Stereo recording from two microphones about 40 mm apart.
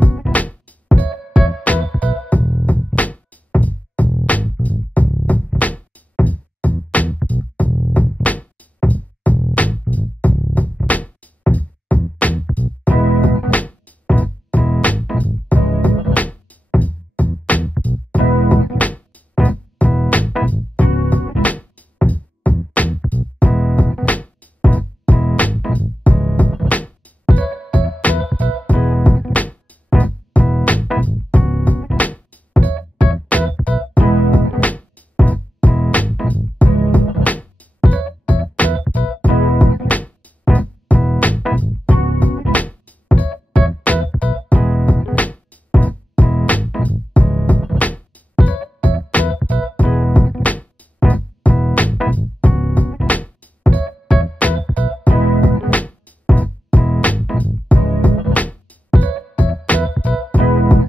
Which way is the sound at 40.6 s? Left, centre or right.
Left.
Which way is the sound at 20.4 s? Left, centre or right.
Left.